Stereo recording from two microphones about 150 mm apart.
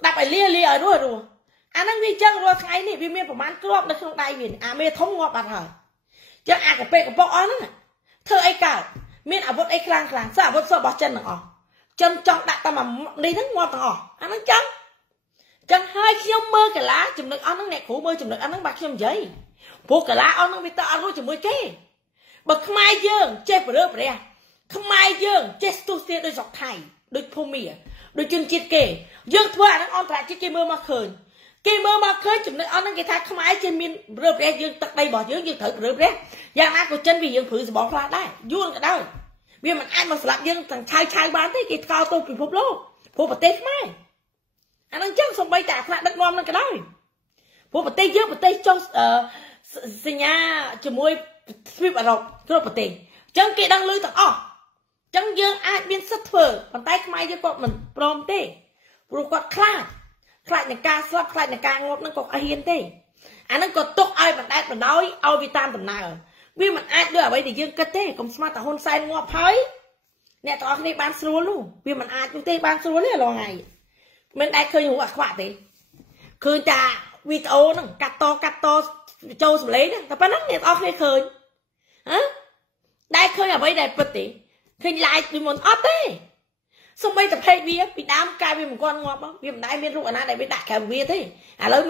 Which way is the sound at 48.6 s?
10° right (ahead or behind).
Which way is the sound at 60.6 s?
45° left (ahead or behind).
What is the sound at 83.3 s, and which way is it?
A woman's voice, 5° right (ahead or behind).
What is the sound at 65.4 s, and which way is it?
A woman's voice, 10° right (ahead or behind).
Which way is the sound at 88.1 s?
15° right (ahead or behind).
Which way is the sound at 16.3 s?
5° right (ahead or behind).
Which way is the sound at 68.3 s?
20° right (ahead or behind).